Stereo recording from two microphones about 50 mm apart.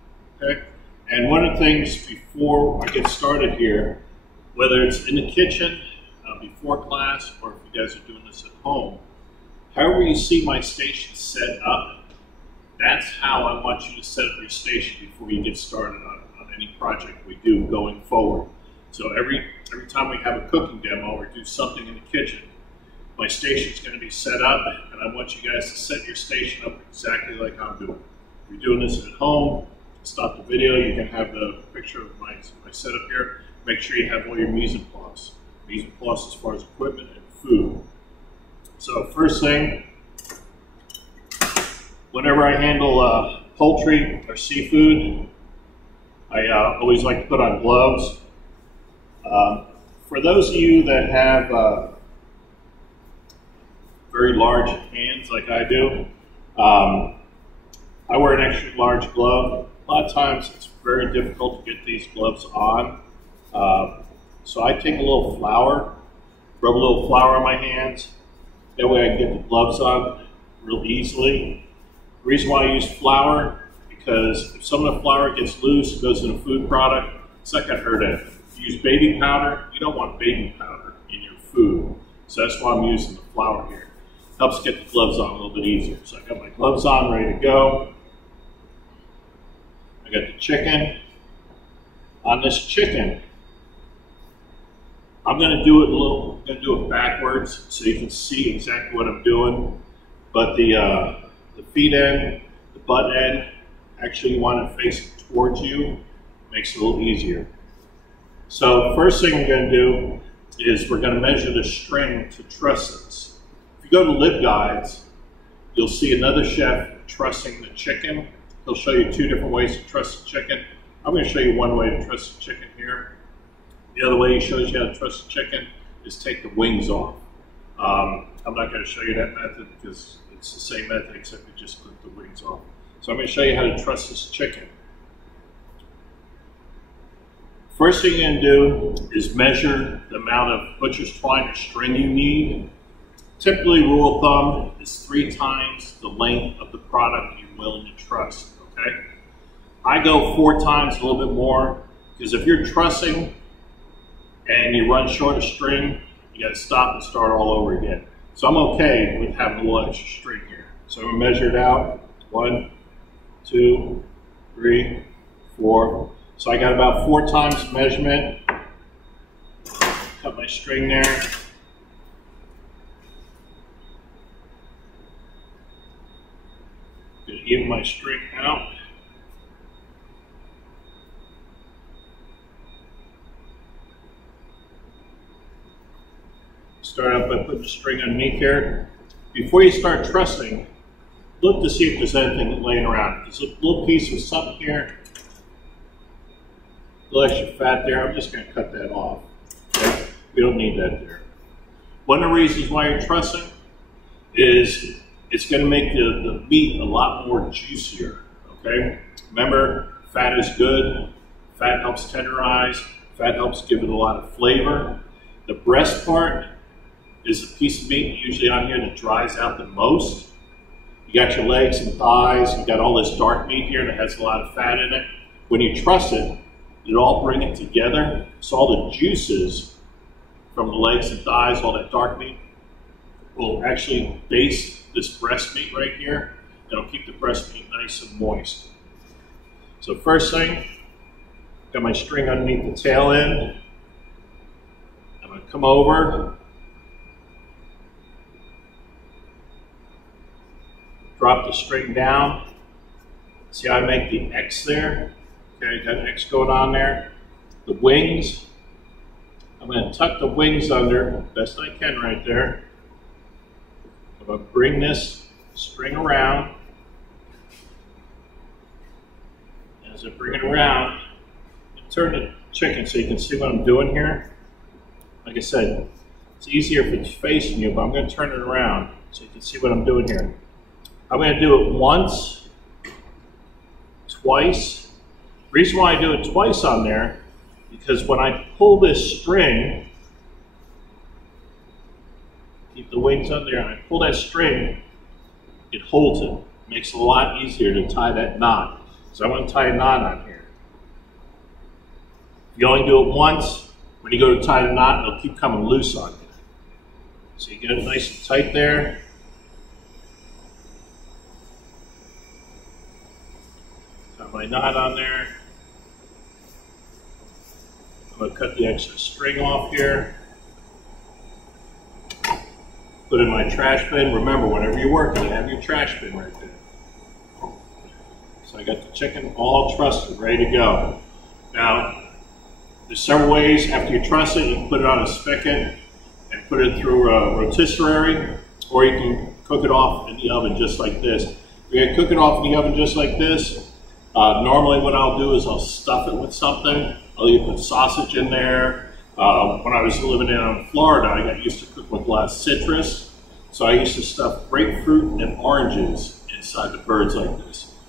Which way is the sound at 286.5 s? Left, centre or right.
Left.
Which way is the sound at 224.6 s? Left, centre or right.
Left.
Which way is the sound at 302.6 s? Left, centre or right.
Left.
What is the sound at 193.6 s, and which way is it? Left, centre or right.
Speech, left.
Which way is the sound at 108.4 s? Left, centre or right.
Left.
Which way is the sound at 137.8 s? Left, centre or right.
Left.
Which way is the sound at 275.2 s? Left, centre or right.
Left.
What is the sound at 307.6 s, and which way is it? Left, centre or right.
A man's voice, left.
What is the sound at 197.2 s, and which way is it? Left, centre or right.
Speech, centre.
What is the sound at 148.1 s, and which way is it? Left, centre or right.
Speech, centre.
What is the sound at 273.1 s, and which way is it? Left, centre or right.
Speech, left.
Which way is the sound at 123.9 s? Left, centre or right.
Left.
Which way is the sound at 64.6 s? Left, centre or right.
Left.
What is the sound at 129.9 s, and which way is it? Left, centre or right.
Speech, left.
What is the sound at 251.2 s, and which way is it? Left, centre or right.
Speech, left.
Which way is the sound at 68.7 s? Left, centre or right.
Left.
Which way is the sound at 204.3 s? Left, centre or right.
Left.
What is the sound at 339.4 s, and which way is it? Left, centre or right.
Speech, left.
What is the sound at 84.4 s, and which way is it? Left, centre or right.
Speech, left.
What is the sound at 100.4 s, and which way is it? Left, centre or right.
Speech, left.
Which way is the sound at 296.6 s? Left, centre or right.
Left.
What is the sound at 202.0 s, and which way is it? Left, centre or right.
Speech, left.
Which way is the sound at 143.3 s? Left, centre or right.
Left.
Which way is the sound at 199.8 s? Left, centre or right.
Left.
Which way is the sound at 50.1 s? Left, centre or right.
Left.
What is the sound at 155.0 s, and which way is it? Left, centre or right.
A man's voice, left.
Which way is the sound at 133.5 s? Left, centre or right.
Left.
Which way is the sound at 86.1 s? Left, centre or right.
Left.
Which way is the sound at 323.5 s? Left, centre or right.
Left.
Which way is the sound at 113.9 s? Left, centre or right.
Left.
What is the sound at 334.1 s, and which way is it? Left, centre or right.
A man's voice, left.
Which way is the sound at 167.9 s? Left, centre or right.
Left.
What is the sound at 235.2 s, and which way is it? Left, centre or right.
A man's voice, left.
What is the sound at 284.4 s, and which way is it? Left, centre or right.
Speech, centre.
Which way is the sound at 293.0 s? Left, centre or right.
Left.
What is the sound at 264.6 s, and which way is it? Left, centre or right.
Speech, left.